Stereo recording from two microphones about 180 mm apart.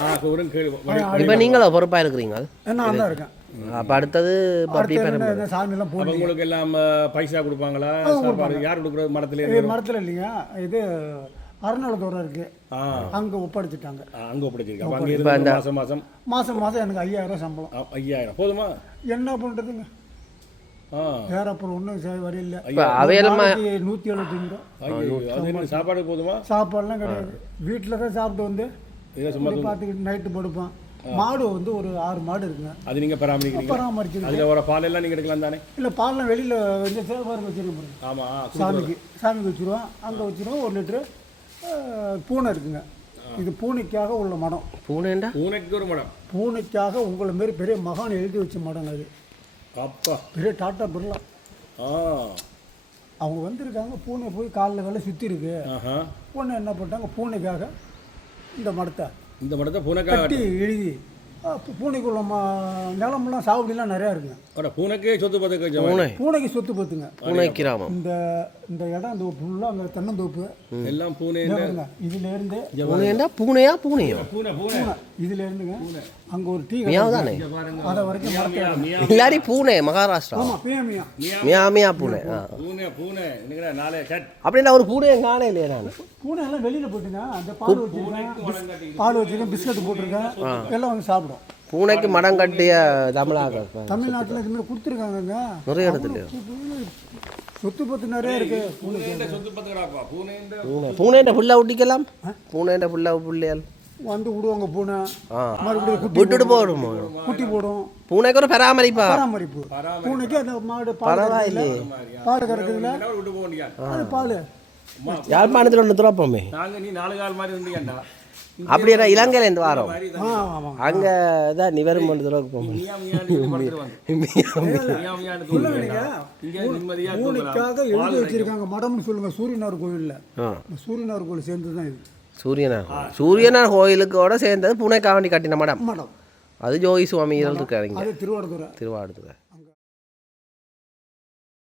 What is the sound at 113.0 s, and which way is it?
Speech, 65° right (ahead or behind).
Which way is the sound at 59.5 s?
65° left (ahead or behind).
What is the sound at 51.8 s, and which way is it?
A man's voice, 55° left (ahead or behind).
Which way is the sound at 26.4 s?
5° left (ahead or behind).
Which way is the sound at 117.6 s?
15° right (ahead or behind).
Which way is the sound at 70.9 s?
60° left (ahead or behind).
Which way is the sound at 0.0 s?
60° left (ahead or behind).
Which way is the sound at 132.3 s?
10° right (ahead or behind).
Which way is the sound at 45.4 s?
70° left (ahead or behind).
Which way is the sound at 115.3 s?
45° right (ahead or behind).